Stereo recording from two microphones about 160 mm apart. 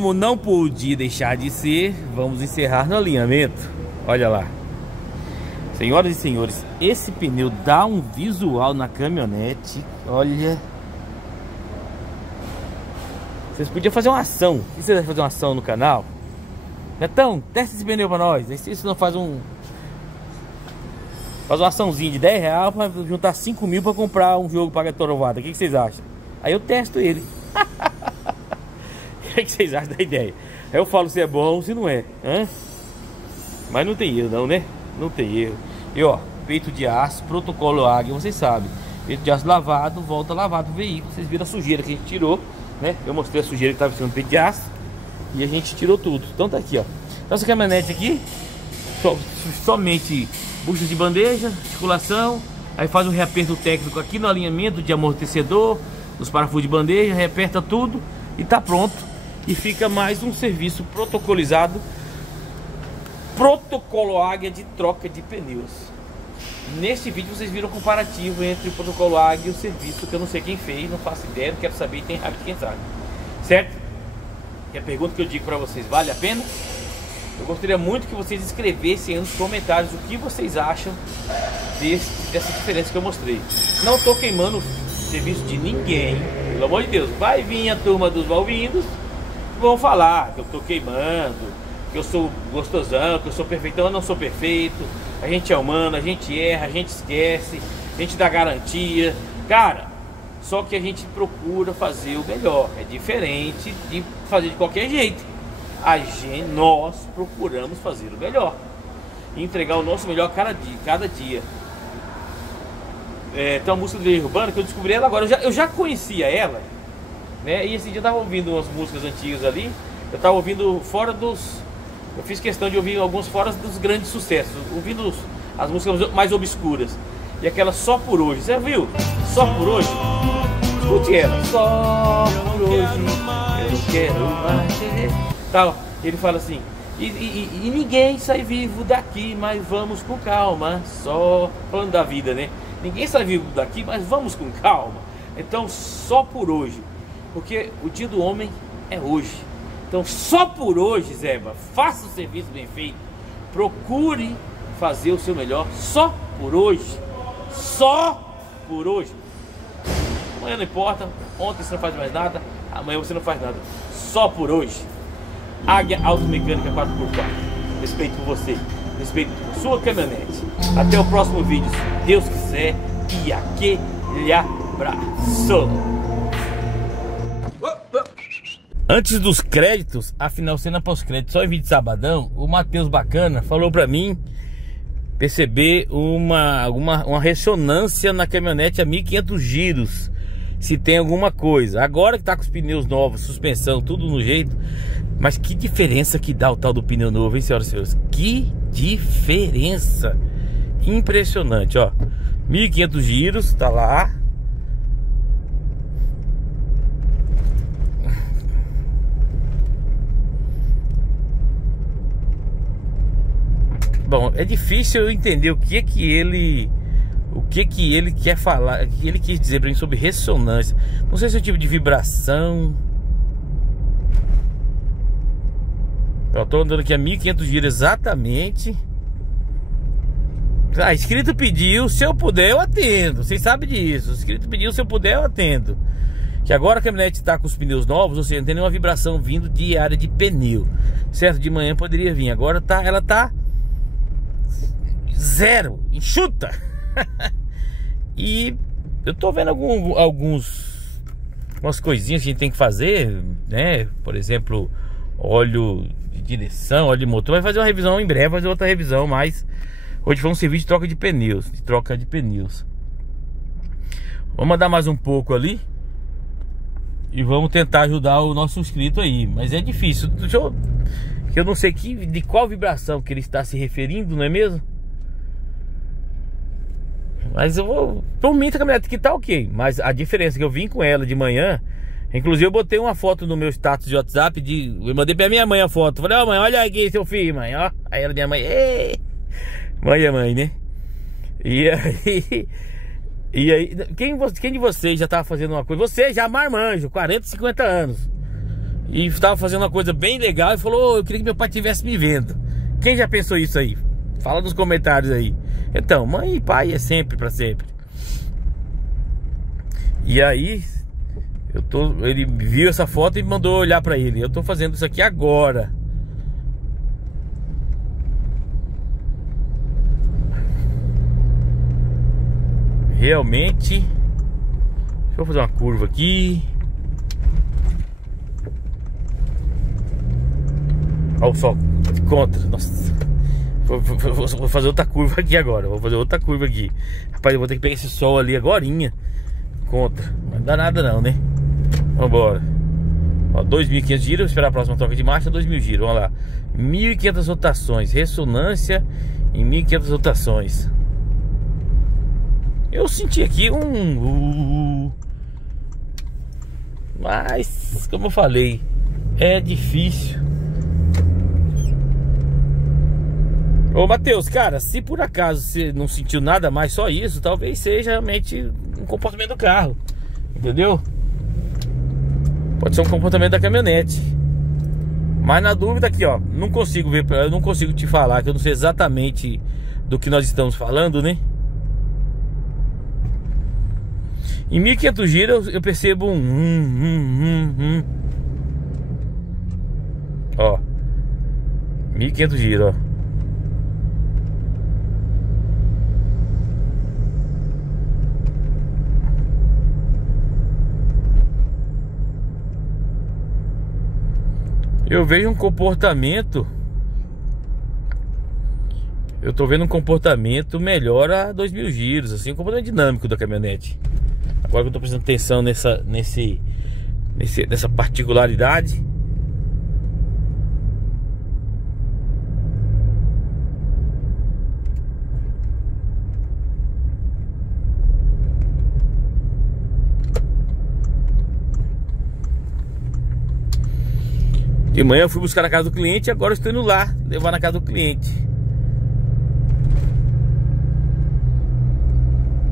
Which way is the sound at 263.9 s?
10° right (ahead or behind).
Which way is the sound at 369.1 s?
50° right (ahead or behind).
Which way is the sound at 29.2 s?
10° right (ahead or behind).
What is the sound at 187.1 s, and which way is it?
Speech, 10° right (ahead or behind).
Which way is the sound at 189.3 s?
10° right (ahead or behind).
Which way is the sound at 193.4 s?
40° right (ahead or behind).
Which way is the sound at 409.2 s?
30° right (ahead or behind).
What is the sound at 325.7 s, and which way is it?
A man's voice, 25° right (ahead or behind).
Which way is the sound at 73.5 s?
Centre (ahead or behind).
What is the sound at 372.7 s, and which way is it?
Speech, 25° right (ahead or behind).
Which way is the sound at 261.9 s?
30° right (ahead or behind).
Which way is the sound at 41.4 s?
20° right (ahead or behind).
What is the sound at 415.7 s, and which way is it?
Speech, 55° right (ahead or behind).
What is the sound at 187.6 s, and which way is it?
A man's voice, 35° right (ahead or behind).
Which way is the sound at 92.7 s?
Centre (ahead or behind).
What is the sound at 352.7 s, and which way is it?
Speech, 30° right (ahead or behind).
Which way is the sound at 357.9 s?
45° right (ahead or behind).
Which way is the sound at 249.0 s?
35° right (ahead or behind).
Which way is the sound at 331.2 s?
20° right (ahead or behind).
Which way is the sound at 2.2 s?
15° right (ahead or behind).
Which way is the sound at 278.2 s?
30° right (ahead or behind).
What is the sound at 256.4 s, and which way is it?
Speech, 45° right (ahead or behind).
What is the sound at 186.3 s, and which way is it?
A man's voice, 45° right (ahead or behind).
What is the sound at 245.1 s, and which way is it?
Speech, 25° right (ahead or behind).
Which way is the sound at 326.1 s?
40° right (ahead or behind).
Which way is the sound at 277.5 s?
50° right (ahead or behind).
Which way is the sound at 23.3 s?
15° right (ahead or behind).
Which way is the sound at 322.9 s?
20° right (ahead or behind).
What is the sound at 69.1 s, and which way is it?
A man's voice, 5° left (ahead or behind).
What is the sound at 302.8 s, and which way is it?
A man's voice, 15° right (ahead or behind).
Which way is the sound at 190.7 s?
25° right (ahead or behind).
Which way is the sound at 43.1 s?
10° right (ahead or behind).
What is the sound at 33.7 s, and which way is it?
Speech, 5° right (ahead or behind).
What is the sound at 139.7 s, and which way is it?
Speech, 5° left (ahead or behind).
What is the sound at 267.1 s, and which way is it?
Speech, 40° right (ahead or behind).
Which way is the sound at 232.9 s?
25° right (ahead or behind).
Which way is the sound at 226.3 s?
30° right (ahead or behind).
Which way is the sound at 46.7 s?
20° right (ahead or behind).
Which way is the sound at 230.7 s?
25° right (ahead or behind).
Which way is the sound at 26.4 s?
15° right (ahead or behind).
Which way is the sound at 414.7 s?
45° right (ahead or behind).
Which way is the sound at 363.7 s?
25° right (ahead or behind).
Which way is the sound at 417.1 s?
25° right (ahead or behind).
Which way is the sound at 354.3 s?
45° right (ahead or behind).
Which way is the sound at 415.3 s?
30° right (ahead or behind).